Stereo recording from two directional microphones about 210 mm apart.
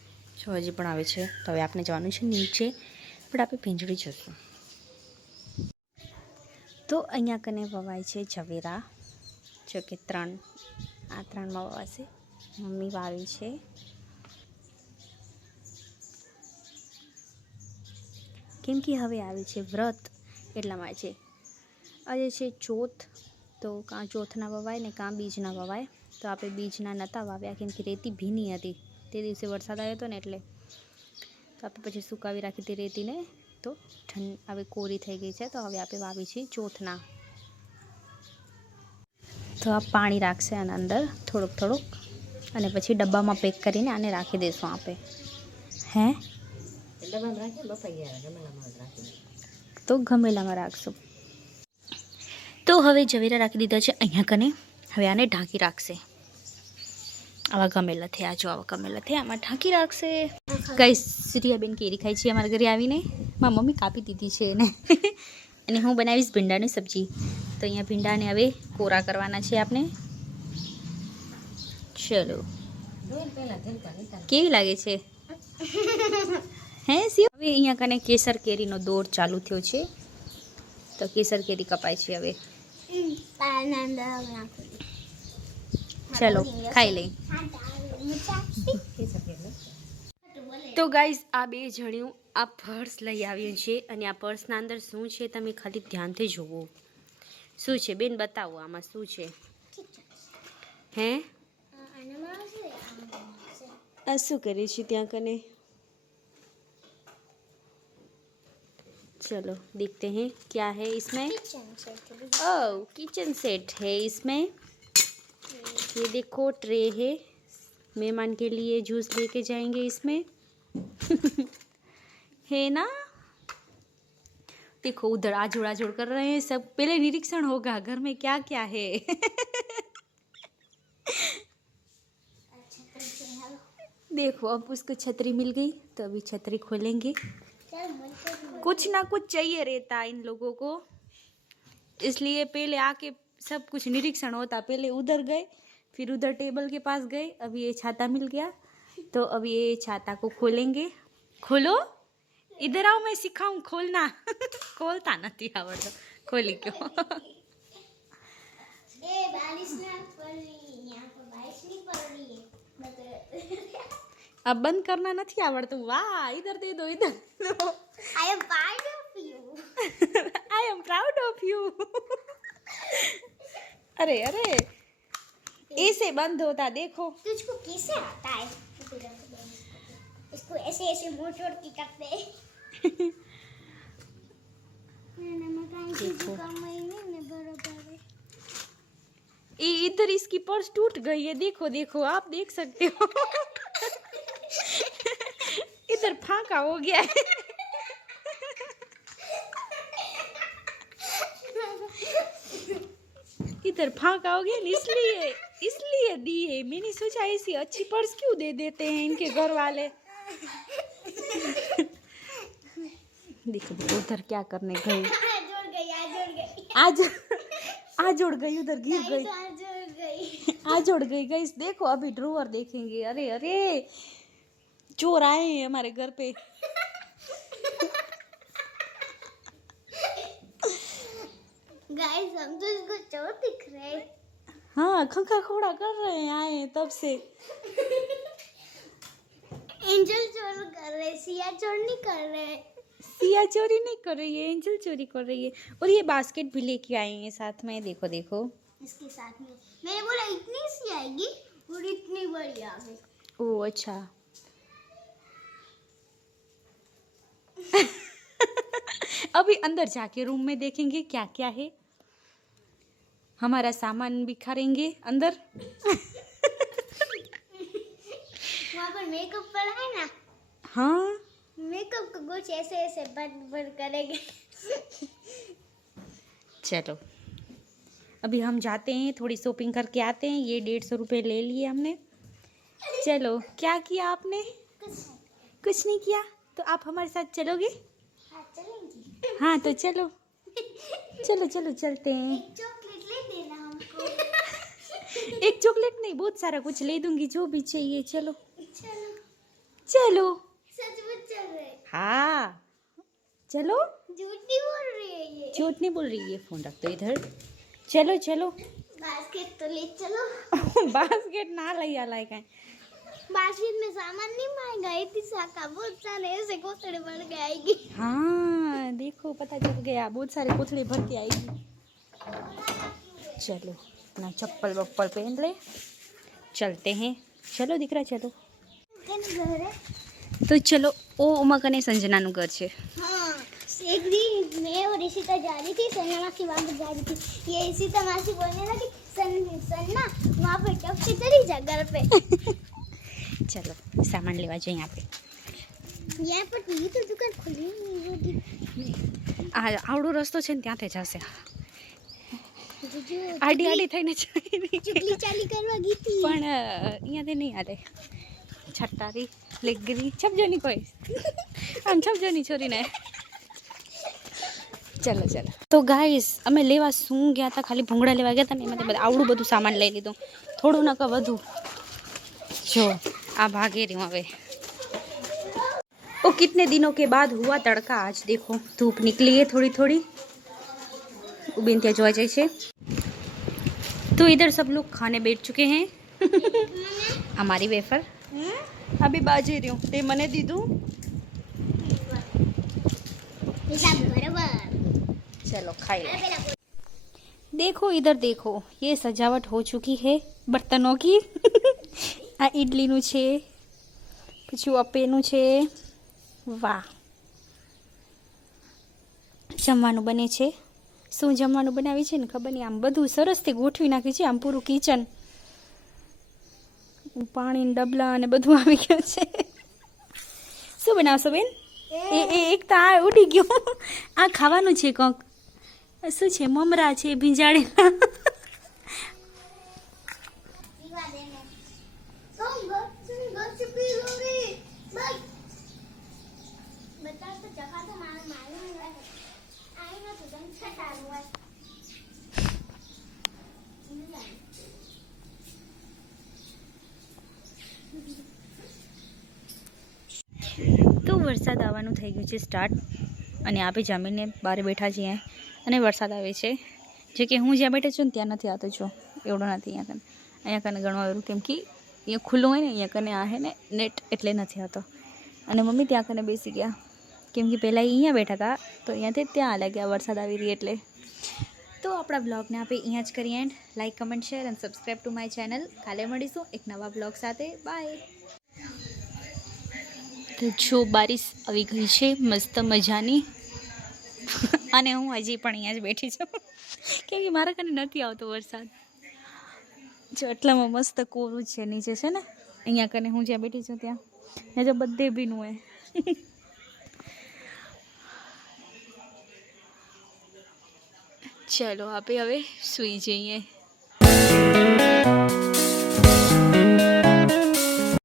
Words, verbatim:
જો હજી પણ આવે છે. તો હવે આપણે જવાનું છે નીચે, પણ આપણે પિંજડી જશું. તો અહીંયા કને વવાય છે ઝવેરા, જો કે ત્રણ આ ત્રણમાં વવાશે. મમ્મી વાવી છે. કેમ કે હવે આવે છે વ્રત, એટલામાં છે. આજે છે ચોથ, તો કાં ચોથના વવાય ને કાં બીજના વવાય. તો આપણે બીજના નહોતા વાવ્યા કેમ કે રેતી ભીની હતી. તે દિવસે વરસાદ આવ્યો હતો ને એટલે તો આપણે પછી સુકાવી રાખી હતી રેતીને, તો ઠંડ હવે કોરી થઈ ગઈ છે. તો હવે આપણે વાવી છીએ ચોથના. તો આ પાણી રાખશે આના અંદર થોડુંક થોડુંક, અને પછી ડબ્બામાં પેક કરીને આને રાખી દઈશું આપણે. હે તો ગમેલામાં રાખશું. તો હવે ઝવેરા રાખી દીધા છે અહીંયા કને. હવે આને ઢાંકી રાખશે. આવા ગમેલા થયા, જો આવા ગમેલા થયા, આમાં ઢાંકી રાખશે. કઈ સૂર્યાબેન કેરી ખાય છે અમારા ઘરે આવીને. મારી મમ્મી કાપી દીધી છે એને. અને હું બનાવીશ ભીંડાની સબ્જી. તો અહીંયા ભીંડાને હવે કોરા કરવાના છે આપણે. ચલો, કેવી લાગે છે? હે સી હવે અહીંયા કને કેસર કેરીનો દોર ચાલુ થયો છે. તો કેસર કેરી કપાય છે હવે. ચલો ખાઈ લઈ. તો ગાઈઝ આ બે જણ્યું આ પર્સ લઈ આવ્યું છે, અને આ પર્સના અંદર શું છે તમે ખાલી ધ્યાનથી જુઓ. શું છે બેન, બતાવો આમાં શું છે? હે આ શું કરે છે ત્યાં કને? चलो देखते हैं क्या है इसमें. ओह किचन सेट है इसमें. ये देखो ट्रे है, मेहमान के लिए जूस लेके जाएंगे इसमें. है ना? देखो उधर आ जोड़ा जोड़ कर रहे हैं सब. पहले निरीक्षण होगा घर में क्या क्या है. देखो अब उसको छतरी मिल गई, तो अभी छतरी खोलेंगे. कुछ ना कुछ चाहिए रहता इन लोगों को, इसलिए पहले आके सब कुछ निरीक्षण होता. पहले उधर गए, फिर उधर टेबल के पास गए. अभी ये छाता मिल गया, तो अभी ये छाता को खोलेंगे. खोलो, इधर आओ, मैं सिखाऊं खोलना. खोलता नहीं आवड़ता. खोली क्यों? अब बंद करना नहीं आवड़तु. वाह, इधर दे दो, इधर दो. I am proud of you. I am proud of you. अरे अरे ऐसे बंद होता, देखो. तुझको कैसे आता है? इसको ऐसे ऐसे मोड़ छोड़ के करते हैं. इधर इसकी पर्स टूट गई है. देखो देखो, आप देख सकते हो. इधर फाका हो गया है. इधर फाका हो गया, इसलिए इसलिए दी है. मैंने सोचा ऐसी अच्छी पर्स क्यों दे देते हैं इनके घर वाले. देखो उधर क्या करने गए. आ जोड़ आ जोड़ गई, उधर गिर गई. आ जोड़ गई गई. देखो अभी ड्रॉवर देखेंगे. अरे अरे चोर आए हैं हमारे घर पे. गाइस हम तो इसको चोर दिख रहे हैं. हाँ, खंखा खोड़ा कर रहे हैं आए तब से. एंजल चोर कर रहे, सिया चोर नहीं कर रहे. सिया चोरी नहीं कर रही है, एंजल चोरी कर रही है. और ये बास्केट भी लेके आए हैं साथ में. देखो देखो इसके साथ में. मैंने बोला इतनी सी आएगी और इतनी बड़ी आ गई. ओह अच्छा. अभी अंदर जाके रूम में देखेंगे क्या क्या है. हमारा सामान बिखारेंगे अंदर। वहाँ पर मेकअप पड़ा है ना। हाँ मेकअप को कुछ ऐसे ऐसे बंद बंद करेंगे। चलो अभी हम जाते हैं, थोड़ी शॉपिंग करके आते हैं। ये डेढ़ सौ रुपये ले लिए हमने। चलो क्या किया आपने? कुछ कुछ नहीं किया। तो आप हमारे साथ चलोगे? हाँ चलेंगे। हाँ तो चलो चलो चलो चलते हैं। एक चॉकलेट ले देना हमको। एक चॉकलेट नहीं, बहुत सारा कुछ ले दूंगी जो भी चाहिए। चलो चलो चलो। सच में चल रहे? हाँ चलो। झूठ नहीं बोल रही है ये। झूठ नहीं बोल रही है। फोन रख दो इधर। चलो चलो। बास्केट तो ले चलो। बास्केट ना ले आला है। बास्केट में सामान नहीं मांगा इतनी साका, बहुत सारे ऐसे कोथड़े भर के आएगी। हाँ देखो पता चल गया, बहुत सारे कोथड़े भर के आएगी। चलो अपना चप्पल वप्पल पहन ले, चलते हैं। चलो दिख रहा चलो। तो चलो ओ उमा कने संजना नु घर छे। हाँ एक दिन मैं और ईशिता जा रही थी, संजना मासी वहाँ पर जा रही थी। ये ईशिता मासी बोलने लगी सन सन्ना वहाँ पर टप से चली जा घर पे। चलो सामान लेवा जाए यहाँ पे। यहाँ पर ये तो दुकान खुली नहीं होगी। आ आवड़ो रस्तो छे ने त्यांथे जशे। आडी आडी थईने चुगली चाली करवा गीती पण અહીંયાથી નહીં હાલે। छटारी लेगरी छपजो नहीं कोई। आम छपजो नहीं छोरी ने। चलो चलो तो गाइस अमे लेवा शू गया था, खाली भूंगड़ा लेवा गया था ने एमांथी आवड़ું બધું सामान लई लीधું। થોડું નકા વધુ जो आ भागे रही हूँ हवे। ओ कितने दिनों के बाद हुआ तड़का आज। देखो धूप निकली है थोड़ी थोड़ी। उबेन त्या जोवा जाय छे। तो इधर सब लोग खाने बैठ चुके हैं। हमारी वेफर अभी बाजी रही हूँ। ते मने दीदू। चलो खाई लो। देखो इधर देखो, ये सजावट हो चुकी है बर्तनों की। आ इडली नु छे, पछी अप्पे नु छे। वाह जमवानुं बने छे। शुं जमवानुं बनावी छे ने खबर नहीं। आम बधुं सरसथी गोठवी नाख्युं छे। आम पूरुं किचन, पाणी डबला ने बधुं आवी गयुं छे। शुं बनावशो बेन? ए ए एक तो आ उडी गयो। आ खावानुं छे कोक। शुं छे? ममरा छे भींजाडेला। तो वरसाद आवવાનું થઈ ગયું છે સ્ટાર્ટ અને આપણે જમીને બહાર બેઠા છીએ અને વરસાદ આવે છે। જે કે હું જ્યાં બેઠા છું ને ત્યાં નથી આવતો જો એવડો નથી અહીંયા કને અહીંયા કને ઘણું આવ્યું કેમ કે અહીંયા ખુલ્લું હોય ને અહીંયા કને આ હે ને નેટ એટલે નથી આવતો। અને મમ્મી ત્યાં કને બેસી ગયા કેમ કે પહેલાં અહીંયા બેઠા હતા તો અહીંયાથી ત્યાં હાલ્યા ગયા વરસાદ આવી રહી એટલે। તો આપણા બ્લોગને આપણે અહીંયા જ કરીએ and like comment share and subscribe to my channel. કાલે મળીશું એક નવા બ્લોગ સાથે। બાય। तो जो बारिश आई गई है मस्त मजानी। અને હું હજી પણ અહીંયા જ બેઠી છું કેમ કે મારા કને નથી આવતો વરસાદ। જો એટલામાં મસ્ત કોરું છે નીચે છે ને અહીંયા કને હું જ્યાં બેઠી છું ત્યાં ને જો બધે ભીનું હે। ચલો આપણે હવે સૂઈ જઈએ।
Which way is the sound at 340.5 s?
5° right (ahead or behind).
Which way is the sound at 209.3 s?
5° left (ahead or behind).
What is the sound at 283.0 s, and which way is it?
A woman's voice, 5° right (ahead or behind).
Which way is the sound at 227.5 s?
55° right (ahead or behind).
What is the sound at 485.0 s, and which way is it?
A woman's voice, 5° left (ahead or behind).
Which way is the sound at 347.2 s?
55° left (ahead or behind).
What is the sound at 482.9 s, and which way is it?
Speech, 5° right (ahead or behind).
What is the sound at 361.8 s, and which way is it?
Speech, 10° right (ahead or behind).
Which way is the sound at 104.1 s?
30° left (ahead or behind).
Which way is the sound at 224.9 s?
30° left (ahead or behind).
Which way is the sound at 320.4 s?
20° left (ahead or behind).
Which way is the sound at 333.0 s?
30° left (ahead or behind).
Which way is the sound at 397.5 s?
10° right (ahead or behind).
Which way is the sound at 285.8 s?
20° right (ahead or behind).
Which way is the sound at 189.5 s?
Centre (ahead or behind).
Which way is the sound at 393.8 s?
Centre (ahead or behind).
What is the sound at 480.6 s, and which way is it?
A woman's voice, 10° right (ahead or behind).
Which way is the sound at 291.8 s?
15° left (ahead or behind).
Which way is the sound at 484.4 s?
15° right (ahead or behind).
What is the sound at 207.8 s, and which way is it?
Speech, centre (ahead or behind).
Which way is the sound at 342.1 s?
15° left (ahead or behind).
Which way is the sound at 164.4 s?
Centre (ahead or behind).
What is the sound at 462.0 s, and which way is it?
Speech, 5° right (ahead or behind).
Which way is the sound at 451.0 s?
Centre (ahead or behind).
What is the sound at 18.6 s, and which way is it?
A woman's voice, 5° left (ahead or behind).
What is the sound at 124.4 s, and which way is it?
A woman's voice, 5° right (ahead or behind).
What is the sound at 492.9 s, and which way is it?
Speech, 45° right (ahead or behind).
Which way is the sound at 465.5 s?
10° right (ahead or behind).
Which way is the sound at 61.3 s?
15° right (ahead or behind).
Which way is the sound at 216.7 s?
15° left (ahead or behind).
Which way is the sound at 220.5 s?
20° left (ahead or behind).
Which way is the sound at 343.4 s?
Centre (ahead or behind).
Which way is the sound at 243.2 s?
15° right (ahead or behind).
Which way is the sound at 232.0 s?
55° right (ahead or behind).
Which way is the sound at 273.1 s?
5° left (ahead or behind).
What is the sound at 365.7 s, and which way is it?
Speech, 5° right (ahead or behind).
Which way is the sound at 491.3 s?
10° left (ahead or behind).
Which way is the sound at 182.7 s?
Centre (ahead or behind).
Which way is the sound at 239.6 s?
50° right (ahead or behind).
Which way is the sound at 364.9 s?
10° left (ahead or behind).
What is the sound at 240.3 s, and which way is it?
A woman's voice, 5° right (ahead or behind).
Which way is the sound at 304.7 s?
5° left (ahead or behind).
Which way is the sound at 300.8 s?
35° right (ahead or behind).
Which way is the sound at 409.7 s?
10° left (ahead or behind).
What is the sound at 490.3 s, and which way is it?
A woman's voice, 35° left (ahead or behind).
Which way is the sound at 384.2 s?
5° left (ahead or behind).